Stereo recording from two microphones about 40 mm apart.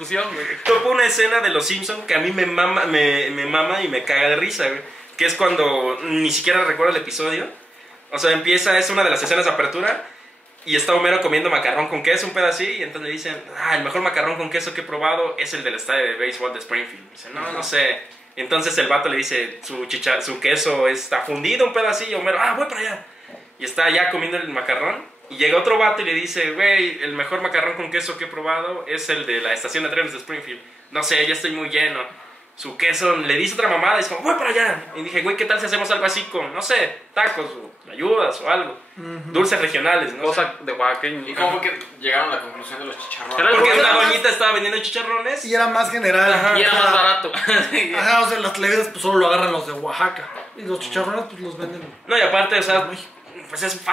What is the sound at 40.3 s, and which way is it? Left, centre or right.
Speech, centre.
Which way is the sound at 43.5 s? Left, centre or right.
Centre.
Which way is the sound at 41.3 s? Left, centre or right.
Left.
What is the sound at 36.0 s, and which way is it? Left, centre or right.
Speech, centre.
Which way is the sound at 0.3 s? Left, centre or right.
Centre.